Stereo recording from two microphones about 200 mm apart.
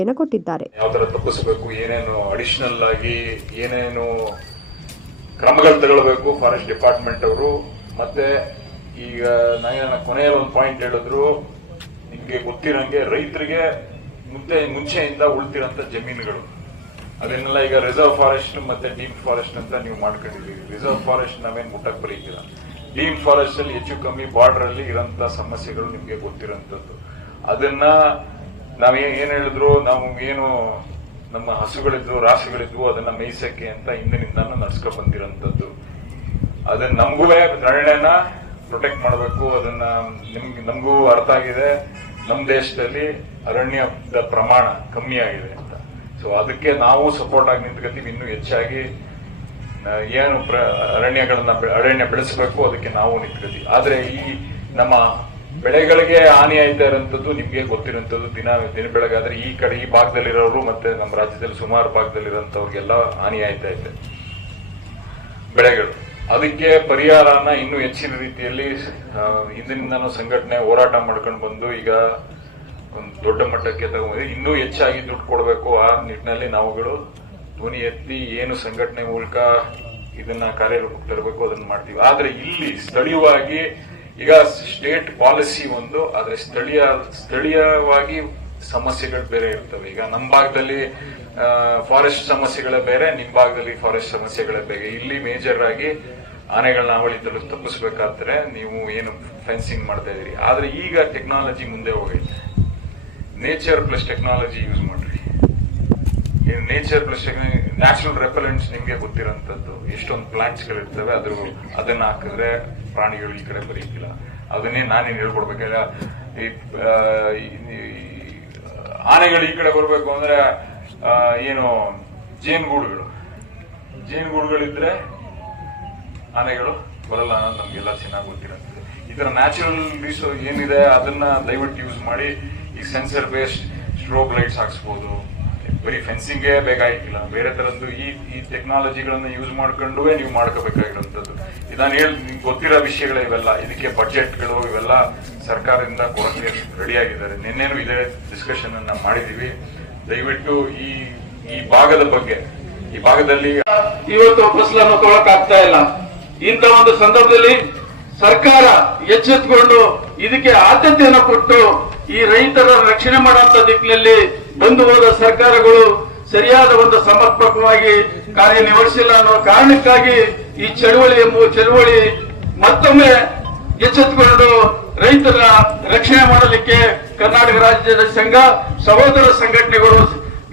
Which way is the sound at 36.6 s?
55° right (ahead or behind).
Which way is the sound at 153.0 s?
55° right (ahead or behind).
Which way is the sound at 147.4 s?
55° right (ahead or behind).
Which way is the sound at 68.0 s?
55° right (ahead or behind).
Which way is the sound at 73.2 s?
55° right (ahead or behind).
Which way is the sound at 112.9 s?
55° right (ahead or behind).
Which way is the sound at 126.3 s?
55° right (ahead or behind).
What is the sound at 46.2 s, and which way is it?
A man's voice, 55° right (ahead or behind).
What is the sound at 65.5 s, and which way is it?
A man's voice, 55° right (ahead or behind).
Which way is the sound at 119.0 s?
55° right (ahead or behind).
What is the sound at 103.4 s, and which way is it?
A man's voice, 55° right (ahead or behind).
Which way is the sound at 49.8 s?
55° right (ahead or behind).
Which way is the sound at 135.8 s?
55° right (ahead or behind).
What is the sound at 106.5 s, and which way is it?
A man's voice, 60° right (ahead or behind).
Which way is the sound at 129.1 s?
60° right (ahead or behind).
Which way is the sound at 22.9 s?
50° right (ahead or behind).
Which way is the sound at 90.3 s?
60° right (ahead or behind).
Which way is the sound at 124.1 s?
55° right (ahead or behind).